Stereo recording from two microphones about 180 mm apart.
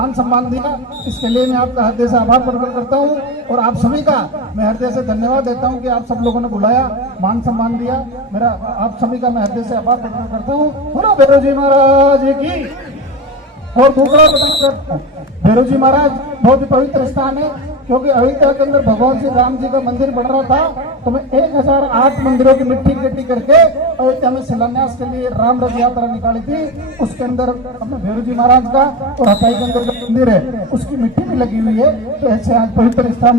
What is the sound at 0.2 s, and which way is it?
A man's voice, 35° right (ahead or behind).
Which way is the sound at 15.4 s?
35° right (ahead or behind).